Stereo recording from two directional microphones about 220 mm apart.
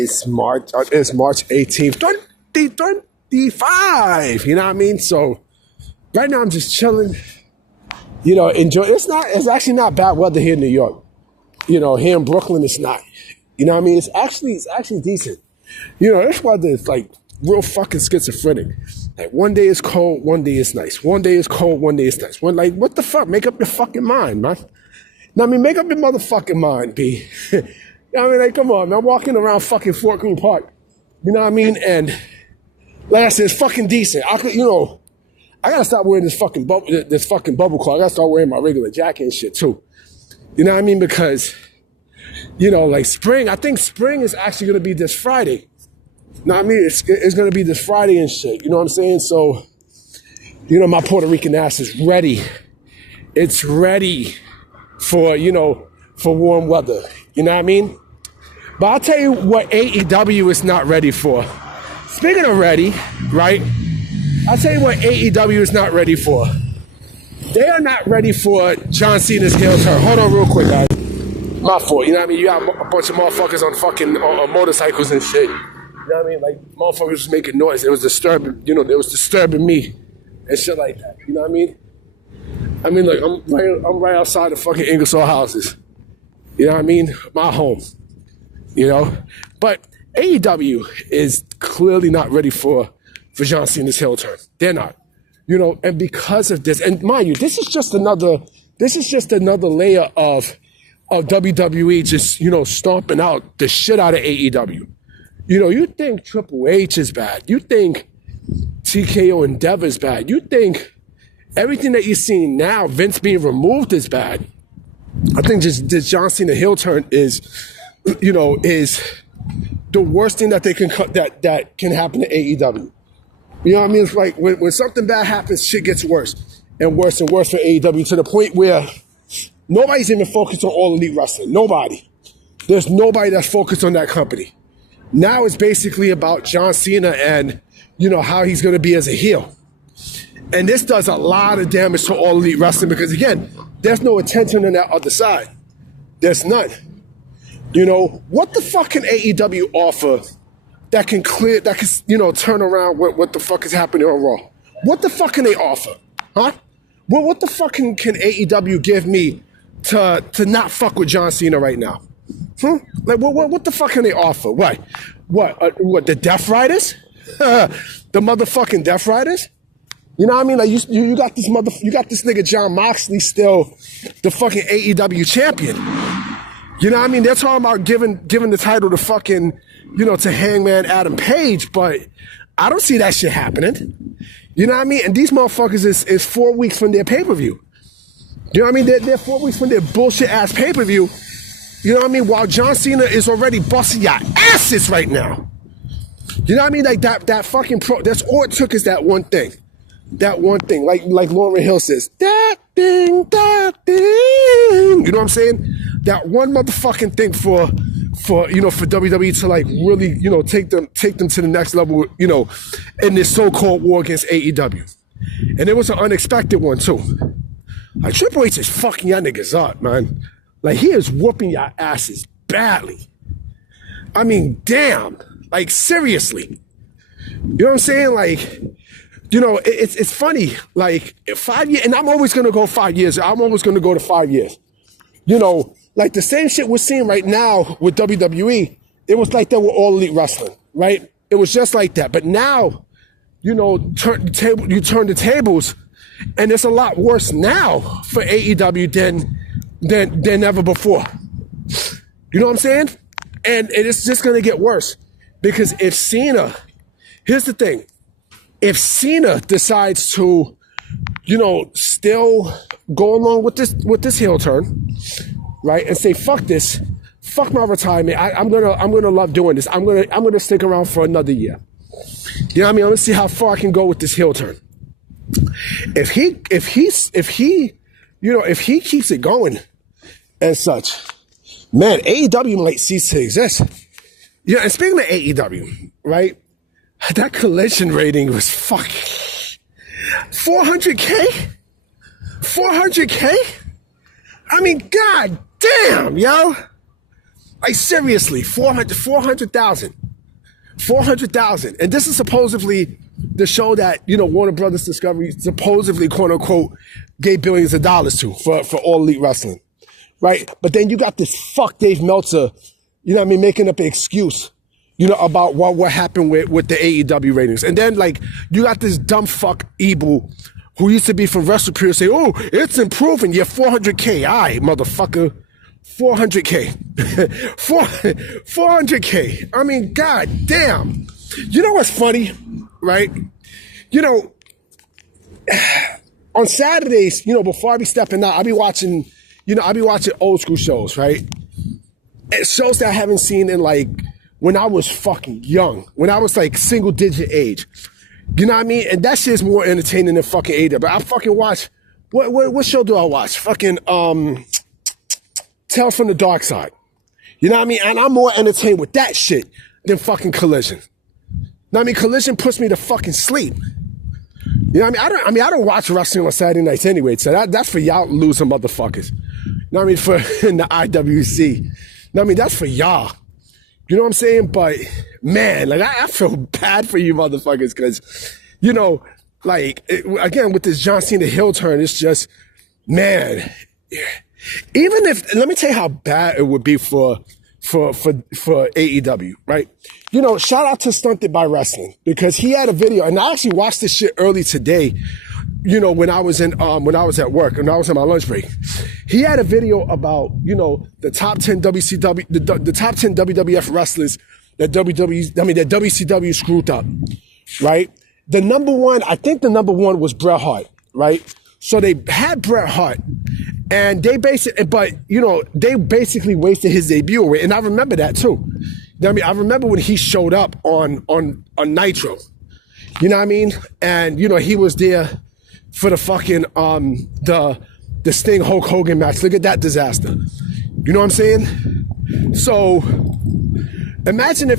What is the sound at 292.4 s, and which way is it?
Speech, 50° right (ahead or behind).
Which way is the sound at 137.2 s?
55° right (ahead or behind).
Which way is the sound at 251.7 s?
40° right (ahead or behind).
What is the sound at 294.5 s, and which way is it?
Speech, 40° right (ahead or behind).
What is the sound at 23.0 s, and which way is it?
Speech, 45° right (ahead or behind).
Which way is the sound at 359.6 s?
45° right (ahead or behind).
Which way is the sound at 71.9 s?
30° right (ahead or behind).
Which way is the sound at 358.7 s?
40° right (ahead or behind).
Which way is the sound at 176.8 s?
55° right (ahead or behind).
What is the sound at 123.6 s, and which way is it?
Speech, 45° right (ahead or behind).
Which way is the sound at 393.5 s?
40° right (ahead or behind).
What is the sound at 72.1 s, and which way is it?
Speech, 55° right (ahead or behind).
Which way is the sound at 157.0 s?
45° right (ahead or behind).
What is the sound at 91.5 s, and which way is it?
Speech, 50° right (ahead or behind).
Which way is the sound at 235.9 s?
40° right (ahead or behind).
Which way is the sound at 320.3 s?
55° right (ahead or behind).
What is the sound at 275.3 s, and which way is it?
Speech, 55° right (ahead or behind).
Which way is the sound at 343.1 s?
40° right (ahead or behind).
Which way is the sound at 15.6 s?
40° right (ahead or behind).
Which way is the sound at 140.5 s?
50° right (ahead or behind).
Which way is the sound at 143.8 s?
45° right (ahead or behind).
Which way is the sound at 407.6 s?
35° right (ahead or behind).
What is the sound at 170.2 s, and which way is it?
Speech, 25° right (ahead or behind).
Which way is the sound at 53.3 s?
55° right (ahead or behind).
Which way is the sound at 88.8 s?
55° right (ahead or behind).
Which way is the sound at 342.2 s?
50° right (ahead or behind).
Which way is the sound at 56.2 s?
35° right (ahead or behind).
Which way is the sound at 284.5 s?
55° right (ahead or behind).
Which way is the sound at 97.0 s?
35° right (ahead or behind).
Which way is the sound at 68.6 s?
50° right (ahead or behind).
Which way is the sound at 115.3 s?
55° right (ahead or behind).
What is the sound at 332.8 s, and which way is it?
Speech, 55° right (ahead or behind).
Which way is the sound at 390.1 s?
30° right (ahead or behind).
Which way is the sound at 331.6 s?
40° right (ahead or behind).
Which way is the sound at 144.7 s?
50° right (ahead or behind).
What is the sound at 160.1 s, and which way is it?
Speech, 50° right (ahead or behind).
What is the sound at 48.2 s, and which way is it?
Speech, 25° right (ahead or behind).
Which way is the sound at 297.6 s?
50° right (ahead or behind).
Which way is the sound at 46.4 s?
55° right (ahead or behind).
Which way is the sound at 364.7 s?
50° right (ahead or behind).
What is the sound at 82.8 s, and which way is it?
Speech, 55° right (ahead or behind).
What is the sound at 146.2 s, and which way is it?
Speech, 35° right (ahead or behind).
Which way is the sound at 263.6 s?
45° right (ahead or behind).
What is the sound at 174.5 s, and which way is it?
A man's voice, 55° right (ahead or behind).